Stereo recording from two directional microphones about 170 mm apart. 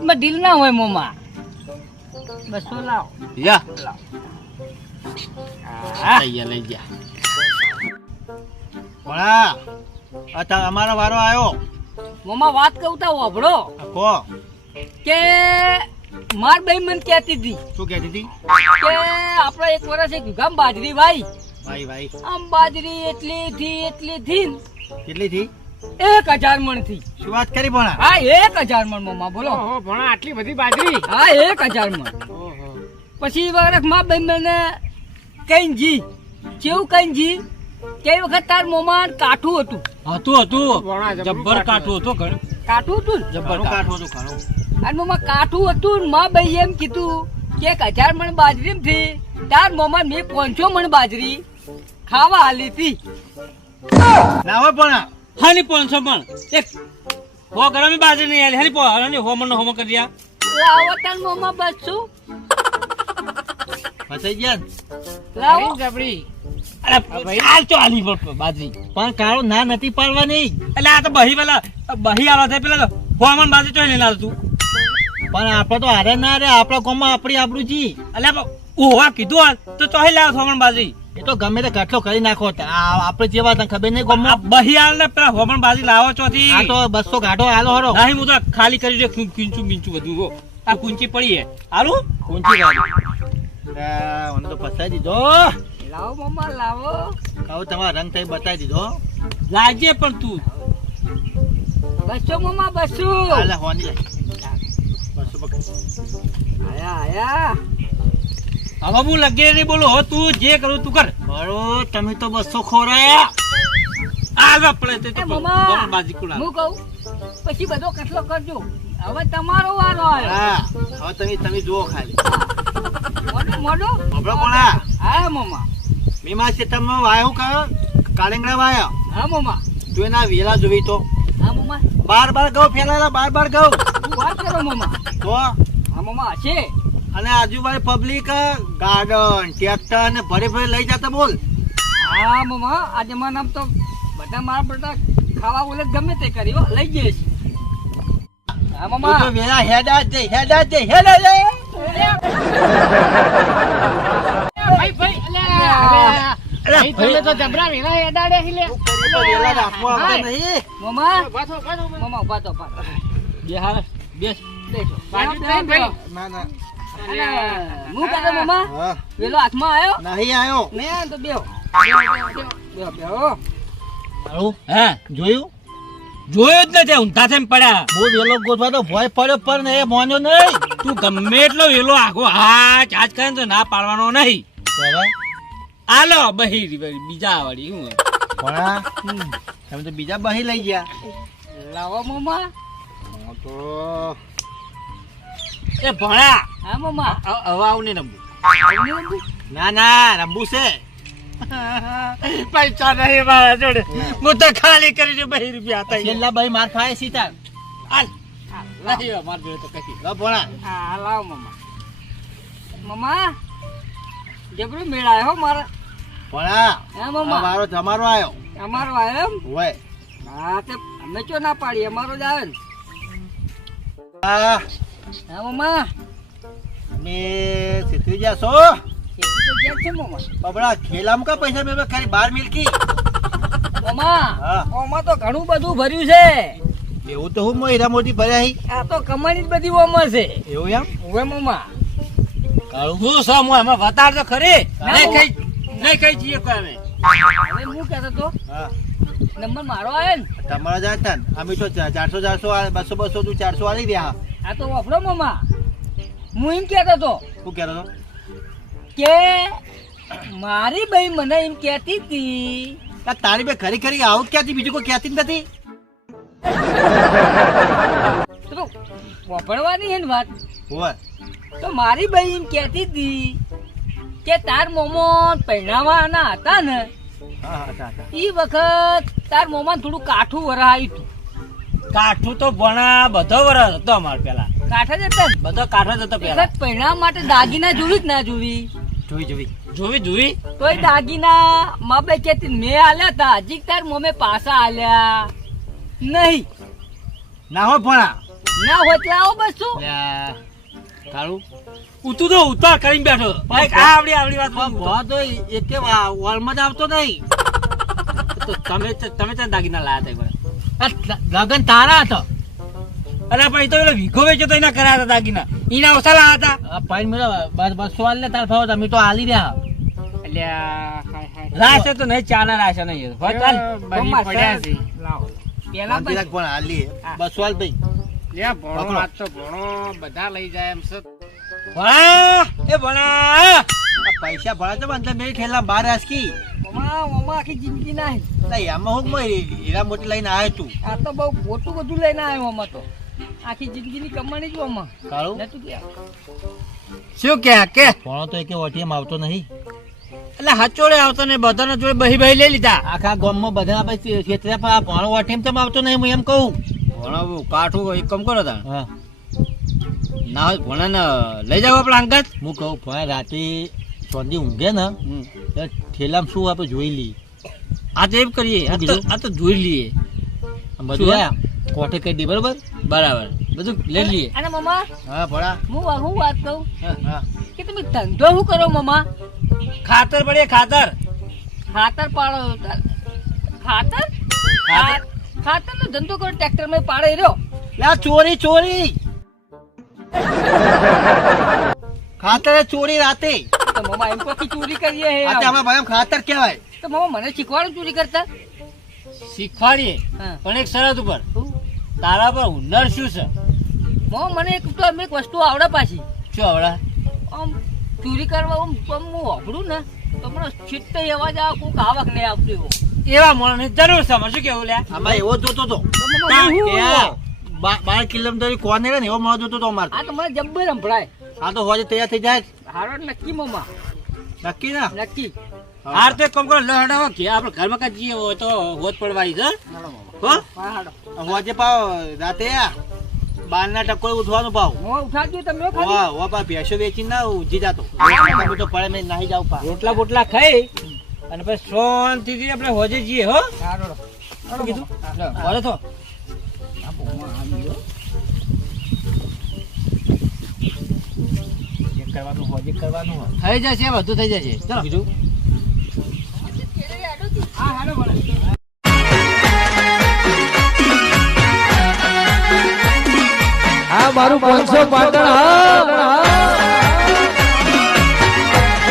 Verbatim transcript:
માં ઢીલ ના હોય મોમાં. બસો લાવ યા લાવ. હા લઈ લઈ જા. ભણા અતા અમારો વારો આવ્યો. મોમાં વાત કહું તા ઓભળો. કો કે માર બે મન કહેતી હતી. શું કહેતી હતી? કે આપણે એક વર્ષ એક ગામ બાજરી વાઈ. ભાઈ ભાઈ આમ બાજરી એટલી થી એટલી થી કેટલી થી એક હજાર મણ થી. શું વાત કરી ભણા? હા એક હજાર મણ મોમાં બોલો. ઓહો ભણા આટલી બધી બાજરી? હા એક હજાર મણ. ઓહો પછી વરખ માં બે મને કઈ જી કેવું કઈ જી કે વખત તાર મોમાં કાઠું હતું. હતું હતું જબ્બર કાઠું હતું. ઘણું કાઠું હતું જબ્બર કાઠું હતું ઘણું. અને મોમાં કાઠું હતું માં ભાઈ એમ કીધું કે એક હજાર મણ બાજરી થી તાર મોમાં મેં પાંચસો મણ બાજરી ખાવા હાલી હતી. ના હોય પણ હાની પાંચસો મણ એક હો ગરમી બાજરી નહીં હાલી હાની હાની હો મણ હોમ કર્યા લાવો તાર મોમાં બસું ફસાઈ ગયા લાવો જબડી. અરે હાલ તો હાલી બાજરી પણ કાળો ના નથી પાડવાની. એટલે આ તો બહી પેલા બહી આવા થાય પેલા હો મણ બાજરી ચોઈ લઈને આવતું. પણ આપડે તો હારે ના રે આપડા ગામમાં આપડી આપણું જી. એટલે ઓવા કીધું તો ચોહી લાવ હોમણ બાજરી. એ તો ગમે તે કટલો કરી નાખો. આપડે જેવા તને ખબર નહીં ગમો બહી હાલ ને પેલા હોમણ બાજરી લાવો ચોથી. આ તો બસો ગાઢો હાલો હરો નહીં. હું તો ખાલી કરી દે કીંચું બીંચું બધું. આ કુંચી પડી હે હાલું કુંચી મને તો ફસાઈ દીધો. લાવો મમ્મા લાવો. કહું તમારા રંગ થઈ બતાવી દીધો લાગે પણ તું બસો મમ્મા બસો હાલે હોની લે બસો પકડ આયા આયા. હવે હું લગે નહીં બોલો હો તું જે કરું તું કર. બરો તમે તો બસો ખોરાયા આ પડે તે તો બાજી કુલા હું કહું પછી બધો કટલો કરજો. હવે તમારો વારો આવ્યો. હા હવે તમે તમે જુઓ ખાલી મોડો મોડો બબડો કોણા. હા મમ્મા મીમા છે તમે વાયો કા કાળેંગડા વાયો. હા મમ્મા તું એના વેલા જોઈ તો. હા મમ્મા બાર બાર ગૌ ફેલાયેલા બાર બાર ગૌ. વાત કરો મમ્મા તો. હા મમ્મા છે અને આજુબાજુ પબ્લિક ગાર્ડન ટ્રેક્ટર ને ભરે ભરે લઈ જતા બોલ. હા મમ્મા આ જમાનામાં તો બધા મારા બધા ખાવા બોલે ગમે તે કરી લઈ જઈએ છીએ. હા મમ્મા તો વેલા હેડા દે હેડા દે હેડા દે ભાઈ ભાઈ અલે તમે તો જબરા વેલા હેડા દે લે વેલા રાખવો આવતો નહીં. મમ્મા વાતો વાતો મમ્મા વાતો પાડો બે હાલ બેસ બેસો ભાઈ ના ના હું કહે મમ્મા વેલો હાથમાં આવ્યો નહીં આવ્યો ને તો બેહો બેહો બેહો. હે જોયું જોયું જ નથી ઊંધા થઈને પડ્યા. હું વેલો ગોતવા તો ભય પડ્યો પણ એ મોન્યો નહીં. તું ગમે એટલો વેલો આખો હાચ આજ કરે તો ના પાડવાનો નહીં. આલો બહી બીજા વાળી હું તમે તો બીજા બહી લઈ ગયા. લાવો મમ્મા તો એ ભણા. હા મમ્મા હવે આવું નહીં રમવું. ના ના રમવું છે પૈસા નહીં મારા જોડે. હું તો ખાલી કરી દે બહી રૂપિયા હતા છેલ્લા બહી માર ખાય સીતા હાલ લાવી માર જોડે તો કઈ લો ભણા. હા લાવ મમ્મા. મમ્મા જબરો મેળાયો હો મારા ભણા. હા મમ્મા મારો તમારો આવ્યો. અમારો આવ્યો એમ હોય. હા તે અમે ચો ના પાડી અમારો જ આવે ને. હા હા મમ્મા અમે સીધી ગયા છો. બબડા ખેલામાં કા પૈસા મેં ખાલી બાર મિલકી. મમ્મા ઓમાં તો ઘણું બધું ભર્યું છે. એવું તો હું હીરા મોતી ભર્યા. આ તો કમાણી જ બધી ઓમાં છે. એવું એમ ઓવે મમ્મા હું સમ એમાં વતાર તો ખરી નહીં કઈ નહીં કઈ જઈએ કોઈ અમે. હું કહેતો તો નંબર મારો આવે ને તમારા જાતા ને અમે તો ચારસો ચારસો બસો બસો તું ચારસો વાળી રહ્યા આ તો વફરો મામા હું એમ કહેતો હતો શું કહેતો હતો કે મારી ભાઈ મને એમ કહેતી હતી તારી ભાઈ ખરી ખરી આવું ક્યાંથી બીજું કોઈ કહેતી નથી તો વફરવાની હે ને વાત હોય તો મારી ભાઈ એમ કહેતી હતી કે તાર મોમો પહેરાવાના હતા ને ઈ વખત તાર મોમાં થોડું કાઠું વરાયું હતું કાઠું તો ભણા બધો વરસ હતો અમાર પેલા કાઠા જ હતા બધો કાઠો જ હતો પેલા પહેરવા માટે દાગીના જોવી જ ના જોવી જોવી જોવી જોવી જોવી તોય દાગીના મા બે કે મેં આલ્યા તા હજી તાર મોમે પાછા આલ્યા નહીં ના હોય ભણા ના હોય ત્યાં આવો બસ શું તારું ઉતું તો ઉતાર કરીને બેઠો આવડી આવડી વાત તો એકે વાળમાં જ આવતો નહીં તો તમે તમે ત્યાં દાગીના લાયા હતા લગન તારા હતા અરે પણ તો એટલે વીઘો વેચો તો એના કર્યા હતા દાગીના એના ઓછા લાયા હતા ભાઈ મેં બસ બસો વાળ ને તાર ફાવો તમે તો હાલી રહ્યા એટલે રાશે તો નહીં ચાના રાશે નહીં પડ્યા છે પેલા પણ હાલી બસો વાળ ભાઈ લે ભણો આજ તો ભણો બધા લઈ જાય એમ છે ભણા એ ભણા પૈસા ભણા તો બંધ મેં ઠેલા બાર આસકી મમા મમા આખી જિંદગી ના હે આમાં હું હીરા મોટી લઈને આવ્યો તું આ તો બહુ મોટું બધું લઈને આવ્યો મમા તો આખી જિંદગી ની કમાણી જ મમા કાળું નતું કે શું કે કે ભણો તો એકે ઓટીએમ આવતો નહીં એટલે હચોડે આવતો ને બધાના જોડે બહી બહી લઈ લીધા આખા ગામમાં બધા પછી ક્ષેત્રે પર ભણો ઓટીએમ તેમ આવતો નહીં હું એમ કહું ભણો કાઠું એક કામ કરો તા હા ના ભણા ને લઈ જાવ આપડે અંગત હું કહું ભણા રાતે સોંધી ઊંઘે ને ઠેલામાં શું આપણે જોઈ લઈએ આ તો એમ કરીએ આ તો જોઈ લઈએ બધું કોઠે કહી દઈએ બરોબર બરાબર બધું લઈ લઈએ અને મમ્મા હા ભણા હું હું વાત કહું કે તમે ધંધો શું કરો મમ્મા ખાતર પડે ખાતર ખાતર પાડો ખાતર ખાતર નો ધંધો કરો ટ્રેક્ટર માં પાડે રહ્યો લા ચોરી ચોરી ખાતર ચોરી રાતે તો મમ્મા એમ પછી ચોરી કરીએ હે આમાં ભાઈ ખાતર કહેવાય તો મમ્મા મને શીખવાડો ચોરી કરતા શીખવાડીએ પણ એક શરત ઉપર તારા પર હુનર શું છે મમ્મા મને એક તો એક વસ્તુ આવડે પાછી શું આવડે આમ ચોરી કરવા આમ હું વાપરું ને તો મને છીટતે અવાજ આવે કોક આવક નહીં આવતી એવા મને જરૂર છે શું કેવું લે આમાં એવો જોતો તો બાર કિલોમીટર કોને ને એવો મળો જોતો તો અમારે આ તો મને જબ્બર સંભળાય આ તો હોજે તૈયાર થઈ જાય હારો નક્કી મમ્મા નક્કી ના નક્કી હાર તો કમ કરો લહડાવો કે આપણે ઘરમાં કા જીએ હોય તો હોત પડવાઈ છે હો હોજે પાવ રાતે બાર ના ટકો ઉઠવાનું પાવ હું ઉઠાડજો તમે ખાલી વાહ વાહ પા ભેંસો વેચી ના ઉજી જાતો તમે તો પડે મે નાહી જાવ પા રોટલા બોટલા ખાઈ અને પછી શાંતિથી આપણે હોજે જીએ હો હારો હારો કીધું હાલો તો કરવાનું હોજે કરવાનું થઈ જશે બધું થઈ જશે ચલો બીજું હા હાલો બોલો આ મારું પાંચસો પાટણ હા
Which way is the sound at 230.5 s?
10° left (ahead or behind).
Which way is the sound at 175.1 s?
Centre (ahead or behind).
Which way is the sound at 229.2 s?
Centre (ahead or behind).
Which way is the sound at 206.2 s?
15° right (ahead or behind).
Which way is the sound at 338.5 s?
5° left (ahead or behind).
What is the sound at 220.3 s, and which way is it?
Speech, 10° right (ahead or behind).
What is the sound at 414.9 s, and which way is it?
Speech, centre (ahead or behind).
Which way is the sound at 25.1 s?
10° left (ahead or behind).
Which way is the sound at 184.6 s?
Centre (ahead or behind).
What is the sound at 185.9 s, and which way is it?
Speech, 15° left (ahead or behind).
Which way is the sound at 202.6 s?
15° left (ahead or behind).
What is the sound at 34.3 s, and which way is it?
A woman's voice, centre (ahead or behind).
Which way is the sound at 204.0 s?
15° left (ahead or behind).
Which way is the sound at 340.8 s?
10° right (ahead or behind).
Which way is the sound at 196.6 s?
Centre (ahead or behind).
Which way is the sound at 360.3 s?
15° left (ahead or behind).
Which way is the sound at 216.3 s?
10° left (ahead or behind).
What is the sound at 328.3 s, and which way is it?
Speech, 15° left (ahead or behind).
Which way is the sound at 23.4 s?
Centre (ahead or behind).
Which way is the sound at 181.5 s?
15° left (ahead or behind).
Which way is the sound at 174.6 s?
15° left (ahead or behind).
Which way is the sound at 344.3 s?
5° right (ahead or behind).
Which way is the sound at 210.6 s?
5° right (ahead or behind).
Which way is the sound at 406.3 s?
15° left (ahead or behind).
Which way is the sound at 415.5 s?
5° right (ahead or behind).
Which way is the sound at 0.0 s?
10° right (ahead or behind).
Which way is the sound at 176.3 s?
15° left (ahead or behind).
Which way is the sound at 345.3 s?
10° right (ahead or behind).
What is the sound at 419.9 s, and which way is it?
Speech, 10° right (ahead or behind).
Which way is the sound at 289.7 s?
25° left (ahead or behind).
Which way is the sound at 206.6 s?
5° right (ahead or behind).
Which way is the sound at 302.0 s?
20° left (ahead or behind).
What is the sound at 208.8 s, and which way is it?
Speech, 25° left (ahead or behind).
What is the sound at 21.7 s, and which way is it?
Speech, 10° left (ahead or behind).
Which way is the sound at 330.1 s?
20° left (ahead or behind).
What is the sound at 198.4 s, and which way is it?
Speech, centre (ahead or behind).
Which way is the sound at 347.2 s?
15° left (ahead or behind).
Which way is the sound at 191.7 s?
5° right (ahead or behind).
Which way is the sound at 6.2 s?
30° left (ahead or behind).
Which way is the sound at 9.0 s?
10° left (ahead or behind).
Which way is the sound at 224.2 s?
5° left (ahead or behind).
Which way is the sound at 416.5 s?
Centre (ahead or behind).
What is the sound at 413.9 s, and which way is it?
Speech, 15° left (ahead or behind).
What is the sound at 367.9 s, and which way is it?
Speech, 15° left (ahead or behind).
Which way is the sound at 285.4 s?
20° left (ahead or behind).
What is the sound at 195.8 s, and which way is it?
Speech, 25° left (ahead or behind).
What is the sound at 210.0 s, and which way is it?
Speech, 10° left (ahead or behind).